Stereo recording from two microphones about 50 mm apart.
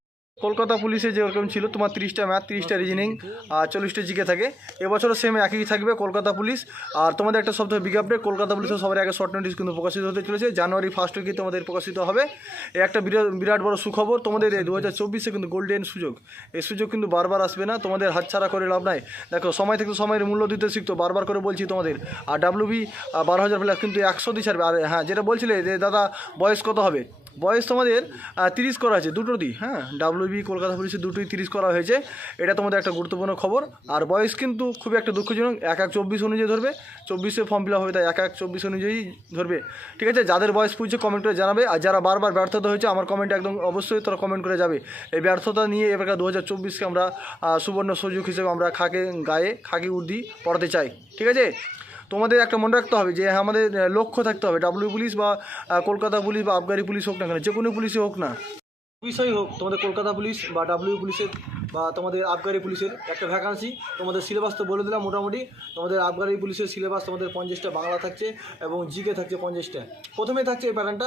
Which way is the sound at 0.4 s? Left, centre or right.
Right.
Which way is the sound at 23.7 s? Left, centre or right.
Right.